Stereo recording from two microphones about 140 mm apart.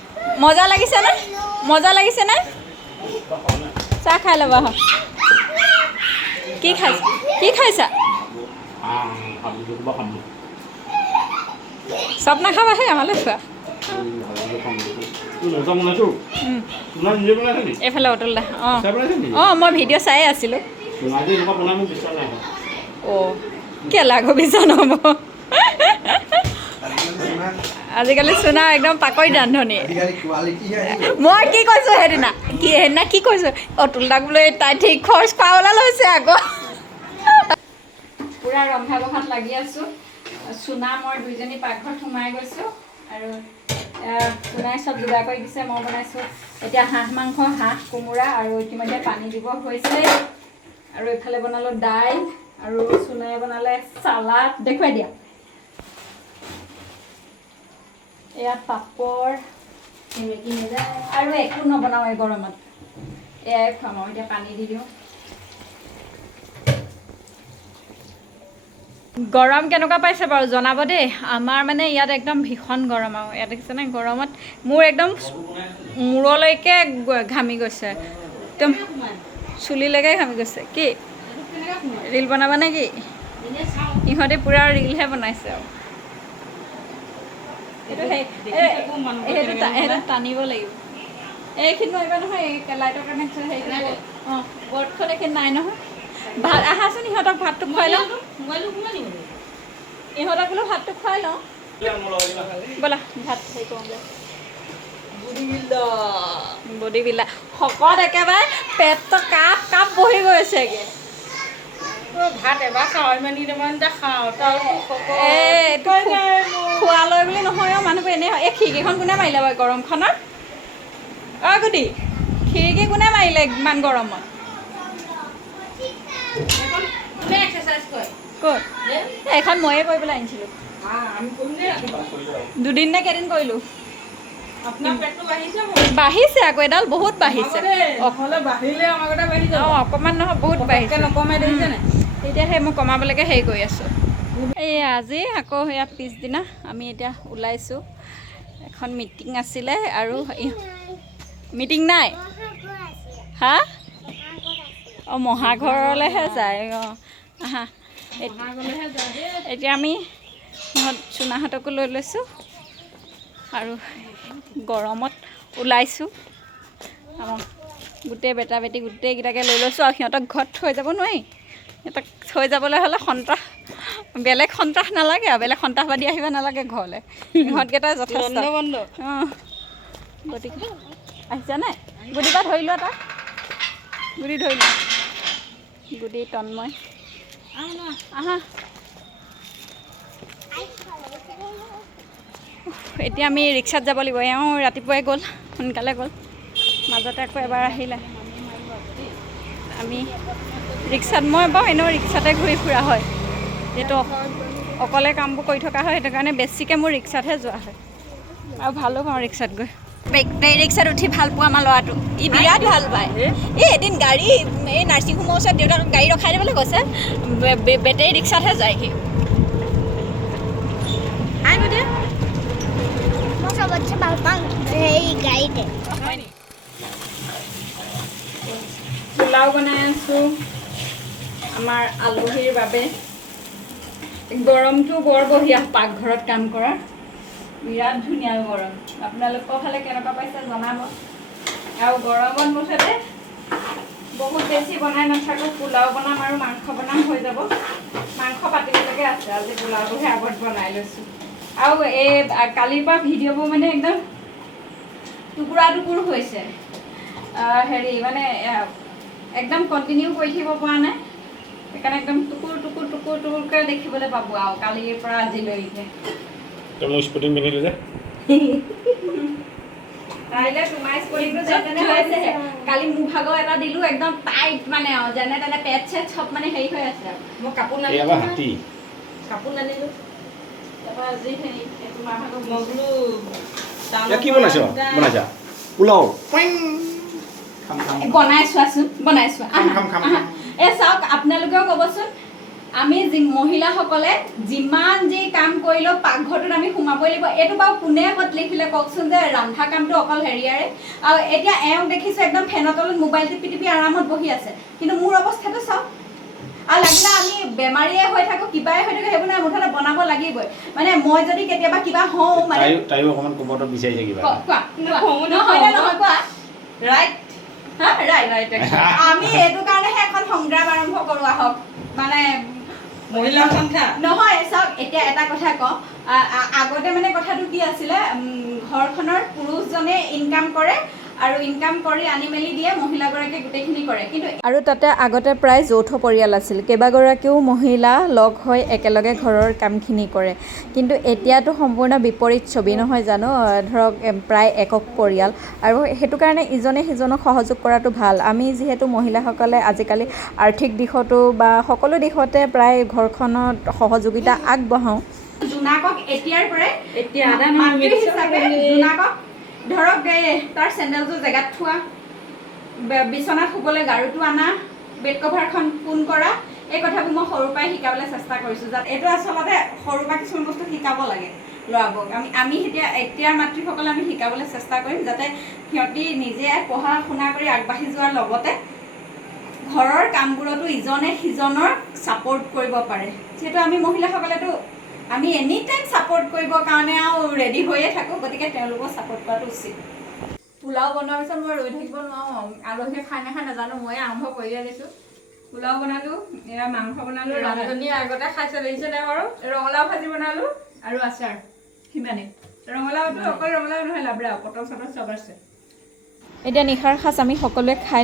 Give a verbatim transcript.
মজা লাগিছে না মজা লাগিছে না চাহ খাই ল'বা হ কি খাইছা কি খাইছা চব নাখাবা হে আমালৈ খোৱা এইফালে অটল দা অঁ অঁ মই ভিডিঅ' চাই আছিলোঁ অঁ কেলা আকৌ বিচাৰ নহ'ব আজিকালি চুনা একদম পাকৈত ৰান্ধনি মই কি কৈছোঁ সেইদিনা কি সেইদিনা কি কৈছোঁ অতুল দাক বোলে তাই ঠিক খৰচ খোৱাবলৈ লৈছে আকৌ পূৰা ৰন্ধা বঢ়াত লাগি আছোঁ চুনা মই দুইজনী পাকঘৰত সোমাই গৈছোঁ আৰু চুনাই চব যোগাৰ কৰি দিছে মই বনাইছোঁ এতিয়া হাঁহ মাংস হাঁহ কোমোৰা আৰু ইতিমধ্যে পানী দিব হৈছে আৰু এইফালে বনালোঁ দাইল আৰু চুনাই বনালে চালাড দেখুৱাই দিয়া এয়া পাপড় আৰু একো নবনাওঁ এই গৰমত এয়াই খুৱাম আৰু এতিয়া পানী দি দিওঁ গৰম কেনেকুৱা পাইছে বাৰু জনাব দেই আমাৰ মানে ইয়াত একদম ভীষণ গৰম আৰু ইয়াত দেখিছেনে গৰমত মোৰ একদম মূৰলৈকে ঘামি গৈছে একদম চুলিলৈকে ঘামি গৈছে কি ৰীল বনাবা নে কি ইহঁতে পূৰা ৰীলহে বনাইছে আৰু এইটো সেইটো টানিব লাগিব এইখিনি নোৱাৰিবা নহয় এই লাইটৰ কাৰণে হেৰি অঁ বৰ্ডখন এইখিনি নাই নহয় ভাত আহাচোন ইহঁতক ভাতটো খুৱাই লওঁ ইহঁতক বোলো ভাতটো খুৱাই লওঁ ব'লা ভাত হেৰি কৰোঁগৈ বডি বিল্ডাৰ শকত একেবাৰে পেটটো কাপ কাপ বহি গৈছেগৈ ভাত এবাৰ খাওঁ ইমান ইমান খাওঁ খোৱা লয় বুলি নহয় আৰু মানুহবোৰ এনেই এই খিৰিকীখন কোনে মাৰিলে বাৰু গৰমখনত অঁ গুডি খিৰিকী কোনে মাৰিলে ইমান গৰমত ক'ত এখন ময়ে কৰিবলৈ আনিছিলোঁ দুদিন নে কেইদিন কৰিলোঁ বাঢ়িছে আকৌ এডাল বহুত বাঢ়িছে অঁ অকণমান নহয় বহুত বাঢ়িছে নকমাই দেখিছে নাই এতিয়া সেই মই কমাবলৈকে হেৰি কৰি আছোঁ এই আজি আকৌ সেয়া পিছদিনা আমি এতিয়া ওলাইছোঁ এখন মিটিং আছিলে আৰু মিটিং নাই হা অঁ মহাঘৰলৈহে যায় অঁ আহা এতিয়া আমি সিহঁত চুনাহঁতকো লৈ লৈছোঁ আৰু গৰমত ওলাইছোঁ আমাৰ গোটেই বেটা বেটি গোটেইকেইটাকে লৈ লৈছোঁ আৰু সিহঁতক ঘৰত থৈ যাব নোৱাৰি সিহঁতক থৈ যাবলৈ হ'লে সন্ত্ৰাস বেলেগ সন্ত্ৰাস নালাগে আৰু বেলেগ সন্ত্ৰাসবাদী আহিব নালাগে ঘৰলৈ সিহঁতকেইটা যথেষ্ট অঁ গতিকে আহিছা নাই গুডিৰ পৰা ধৰি লোৱা তাক গুডি ধৰি লোৱা গুডি তন্ময় আহা এতিয়া আমি ৰিক্সাত যাব লাগিব এওঁ ৰাতিপুৱাই গ'ল সোনকালে গ'ল মাজতে আকৌ এবাৰ আহিলে আমি ৰিক্সাত মই বাৰু এনেও ৰিক্সাতে ঘূৰি ফুৰা হয় যিহেতু অকলে কামবোৰ কৰি থকা হয় সেইটো কাৰণে বেছিকৈ মোৰ ৰিক্সাতহে যোৱা হয় আৰু ভালো পাওঁ ৰিক্সাত গৈ ৰিক্সাত উঠি ভাল পোৱা আমাৰ ল'ৰাটো ই বিৰাট ভাল পায় এই এদিন গাড়ী এই নাৰ্ছিং হোমৰ ওচৰত দেউতাক গাড়ী ৰখাই দিবলৈ কৈছে বেটেৰী ৰিক্সাতহে যায় সি মই চবতছে ভাল পাওঁ এই গাড়ীতে পোলাও বনাই আছোঁ আমাৰ আলহীৰ বাবে গৰমটো বৰ বঢ়িয়া পাকঘৰত কাম কৰা বিৰাট ধুনীয়া গৰম আপোনালোকৰ ফালে কেনেকুৱা পাইছে জনাব আৰু গৰমত মুঠতে বহুত বেছি বনাই নাথাকোঁ পোলাও বনাম আৰু মাংস বনাম হৈ যাব মাংস পাতিবলৈকে আছে আজি পোলাওটোহে আগত বনাই লৈছোঁ আৰু এই কালিৰ পৰা ভিডিঅ'বোৰ মানে একদম টুকুৰা টুকুৰ হৈছে হেৰি মানে একদম কণ্টিনিউ কৰি থাকিব পৰা নাই সেইকাৰণে একদম টুকুৰ টুকুৰ টুকুৰ টুকুৰকৈ দেখিবলৈ পাব আৰু কালিৰ পৰা আজিলৈকে তুমি স্পটিং পিন্ধিলে যে তাইলে তোমাৰ স্পটিংটো যেনে হৈছে কালি মোৰ ভাগৰ এটা দিলোঁ একদম টাইট মানে আৰু যেনে তেনে পেট চেট চব মানে হেৰি হৈ আছে মই কাপোৰ নানিলোঁ হাতী কাপোৰ নানিলোঁ তাৰপৰা আজি হেৰি তোমাৰ ভাগৰ মই বোলো কি বনাইছ বনাইছা পোলাও বনাই চোৱাচোন বনাই চোৱা এই চাওক আপোনালোকেও ক'বচোন আমি মহিলাসকলে যিমান যি কাম কৰিলেও পাকঘৰটোত আমি সোমাবই লাগিব এইটো বাৰু কোনে ক'ত লিখিলে কওকচোন যে ৰন্ধা কামটো অকল হেৰিয়াৰে আৰু এতিয়া এওঁক দেখিছোঁ একদম ফেনৰ তলত মোবাইল টিপি টিপি আৰামত বহি আছে কিন্তু মোৰ অৱস্থাটো চাওক আৰু লাগিলে আমি বেমাৰীয়ে হৈ থাকোঁ কিবাই হৈ থাকোঁ সেইবোৰ নাই মুঠতে বনাব লাগিবই মানে মই যদি কেতিয়াবা কিবা হওঁ মানে তাইও অকণমান ক'বতো বিচাৰিছে কিবা কোৱা নহয় নহয় কোৱা ৰাইট হা ৰাইট ৰাইট আমি এইটো কাৰণেহে এখন সংগ্ৰাম আৰম্ভ কৰোঁ আহক মানে মহিলা সংখ্যা নহয় চাওক এতিয়া এটা কথা কওঁ আগতে মানে কথাটো কি আছিলে ঘৰখনৰ পুৰুষজনে ইনকাম কৰে আৰু ইনকাম কৰি আনি মেলি দিয়ে মহিলাগৰাকীয়ে গোটেইখিনি কৰে কিন্তু আৰু তাতে আগতে প্ৰায় যৌথ পৰিয়াল আছিল কেইবাগৰাকীও মহিলা লগ হৈ একেলগে ঘৰৰ কামখিনি কৰে কিন্তু এতিয়াতো সম্পূৰ্ণ বিপৰীত ছবি নহয় জানো ধৰক প্ৰায় একক পৰিয়াল আৰু সেইটো কাৰণে ইজনে সিজনক সহযোগ কৰাটো ভাল আমি যিহেতু মহিলাসকলে আজিকালি আৰ্থিক দিশতো বা সকলো দিশতে প্ৰায় ঘৰখনত সহযোগিতা আগবঢ়াওঁ জোনাকক এতিয়াৰ পৰাই এতিয়া মাতৃ হিচাপে জোনাকক ধৰক তাৰ চেণ্ডেলযোৰ জেগাত থোৱা বিচনাত শুবলৈ গাৰুটো আনা বেড কভাৰখন পোন কৰা এই কথাবোৰ মই সৰুৰ পৰাই শিকাবলৈ চেষ্টা কৰিছোঁ যাতে এইটো আচলতে সৰুৰ পৰা কিছুমান বস্তু শিকাব লাগে ল'ৰাবোৰক আমি আমি এতিয়া এতিয়াৰ মাতৃসকলে আমি শিকাবলৈ চেষ্টা কৰিম যাতে সিহঁতি নিজে পঢ়া শুনা কৰি আগবাঢ়ি যোৱাৰ লগতে ঘৰৰ কামবোৰতো ইজনে সিজনৰ ছাপোৰ্ট কৰিব পাৰে যিহেতু আমি মহিলাসকলেতো আমি এনি টাইম ছাপোৰ্ট কৰিবৰ কাৰণে আৰু ৰেডি হৈয়ে থাকোঁ গতিকে তেওঁলোকক ছাপোৰ্ট কৰাটো উচিত পোলাও বনোৱাৰ পিছত মই ৰৈ থাকিব নোৱাৰোঁ আলহীয়ে খাই নাখায় নাজানো ময়ে আৰম্ভ কৰিয়ে দিছোঁ পোলাও বনালোঁ এয়া মাংস বনালোঁ ৰান্ধনীৰ আগতে খাইছে লাগিছে নে বাৰু ৰঙালাও ভাজি বনালোঁ আৰু আচাৰ সিমানেই ৰঙালাওটো অকল ৰঙালাও নহয় লাবৰা পটল চটল চব আছে এতিয়া নিশাৰ সাঁজ আমি সকলোৱে খাই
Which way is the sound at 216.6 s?
35° left (ahead or behind).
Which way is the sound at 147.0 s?
30° right (ahead or behind).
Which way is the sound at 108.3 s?
15° right (ahead or behind).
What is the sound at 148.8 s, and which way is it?
A woman's voice, 10° right (ahead or behind).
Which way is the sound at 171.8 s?
Centre (ahead or behind).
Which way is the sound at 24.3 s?
15° left (ahead or behind).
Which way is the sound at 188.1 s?
5° right (ahead or behind).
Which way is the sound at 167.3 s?
10° right (ahead or behind).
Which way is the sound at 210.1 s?
75° left (ahead or behind).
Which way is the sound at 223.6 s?
25° left (ahead or behind).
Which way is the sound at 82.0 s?
15° left (ahead or behind).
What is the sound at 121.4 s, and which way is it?
A woman's voice, 5° right (ahead or behind).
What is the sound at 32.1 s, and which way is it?
A woman's voice, 10° left (ahead or behind).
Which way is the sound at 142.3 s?
15° left (ahead or behind).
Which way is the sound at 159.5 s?
Centre (ahead or behind).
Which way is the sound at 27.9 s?
Centre (ahead or behind).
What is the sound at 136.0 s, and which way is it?
A woman's voice, 5° right (ahead or behind).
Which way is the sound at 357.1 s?
85° left.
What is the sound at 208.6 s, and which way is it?
A woman's voice, 10° left (ahead or behind).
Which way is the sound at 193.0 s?
10° left (ahead or behind).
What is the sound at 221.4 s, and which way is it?
Cat, 20° left (ahead or behind).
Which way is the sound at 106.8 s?
5° right (ahead or behind).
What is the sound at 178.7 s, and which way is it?
Speech, 20° left (ahead or behind).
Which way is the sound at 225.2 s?
50° left (ahead or behind).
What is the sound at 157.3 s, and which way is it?
A woman's voice, 5° right (ahead or behind).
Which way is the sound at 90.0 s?
35° right (ahead or behind).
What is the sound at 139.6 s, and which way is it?
Speech, 10° left (ahead or behind).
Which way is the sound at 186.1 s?
20° right (ahead or behind).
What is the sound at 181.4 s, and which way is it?
Speech, 10° left (ahead or behind).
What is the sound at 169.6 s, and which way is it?
Speech, 10° left (ahead or behind).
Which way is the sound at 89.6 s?
20° right (ahead or behind).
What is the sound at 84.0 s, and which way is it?
A woman's voice, 15° left (ahead or behind).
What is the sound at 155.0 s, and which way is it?
A woman's voice, 60° left (ahead or behind).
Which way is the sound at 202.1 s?
10° left (ahead or behind).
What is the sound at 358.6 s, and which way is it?
A woman's voice, 75° left (ahead or behind).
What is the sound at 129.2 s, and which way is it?
A woman's voice, 5° right (ahead or behind).